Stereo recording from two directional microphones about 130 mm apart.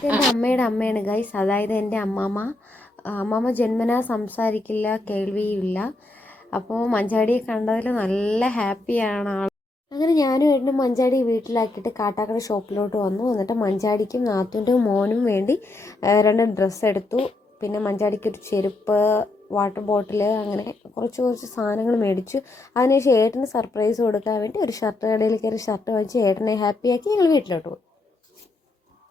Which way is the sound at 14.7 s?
10° left (ahead or behind).